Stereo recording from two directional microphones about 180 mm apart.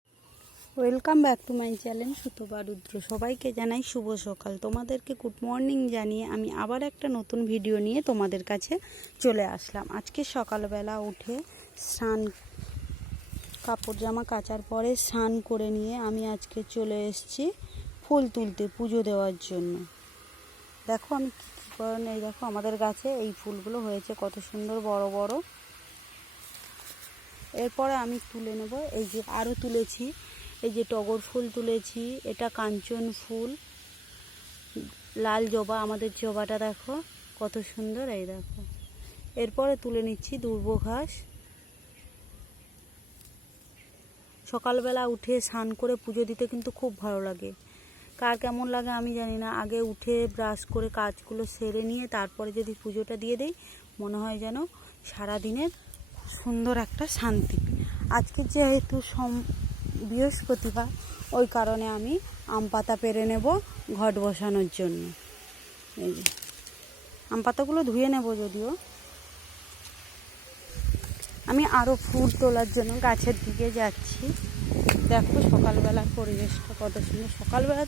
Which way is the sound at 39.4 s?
15° left (ahead or behind).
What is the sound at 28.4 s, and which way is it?
Speech, 10° left (ahead or behind).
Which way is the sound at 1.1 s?
20° left (ahead or behind).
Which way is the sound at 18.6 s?
35° left (ahead or behind).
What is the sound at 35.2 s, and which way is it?
Speech, 10° left (ahead or behind).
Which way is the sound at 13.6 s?
25° left (ahead or behind).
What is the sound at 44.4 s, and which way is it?
Speech, 15° left (ahead or behind).